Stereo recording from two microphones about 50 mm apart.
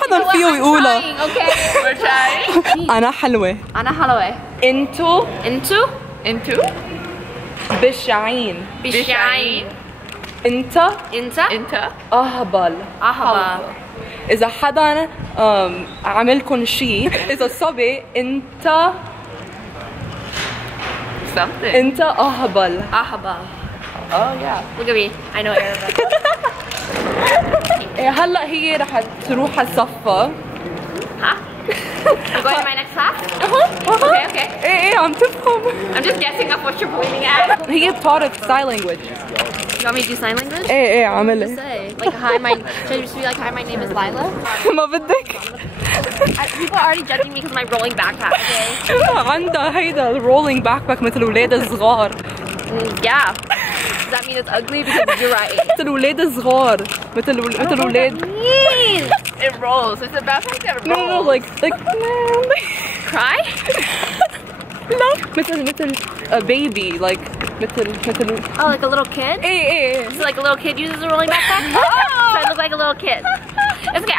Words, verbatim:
حدا فيه يقولها. اوكي we're trying. انا حلوة. انا حلوة. انتو انتو انتو بشعين. بشعين. انت انت انت اهبل. اهبل. اذا حدا عملكن شيء، اذا صبي انت something. انت اهبل. اهبل. Oh yeah. Look at me. I know Arabic. هلا هي رح تروح على الصفة. ها؟ You're going to my next class? Uh-huh. Okay, okay. ايه ايه عم تفهم. I'm just guessing up what you're pointing at. هي بتعرف sign language. You want me to do sign language? ايه ايه عاملها. What say? Like hi, my. Should I just be like hi, my name is Lila? ما بدك. People are already judging me because of my rolling backpack. Okay. عندها هيدا rolling backpack مثل الأولاد الصغار. Yeah. Does that mean it's ugly? Because you're right. مثل الأولاد الصغار. مثل مثل الأولاد. It rolls. It's a backpack that rolls. No, no, like like. Cry? No. مثل مثل a baby, like مثل مثل. Oh, like a little kid? Eh, eh. So like a little kid uses a rolling backpack? Oh! So I look like a little kid. It's okay.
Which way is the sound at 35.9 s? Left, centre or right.
Left.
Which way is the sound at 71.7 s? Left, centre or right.
Left.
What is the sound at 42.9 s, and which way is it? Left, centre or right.
Speech, centre.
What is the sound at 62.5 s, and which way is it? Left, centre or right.
Speech, centre.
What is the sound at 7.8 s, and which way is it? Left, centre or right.
A woman's voice, centre.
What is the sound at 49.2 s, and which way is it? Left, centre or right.
Speech, centre.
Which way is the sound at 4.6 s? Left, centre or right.
Left.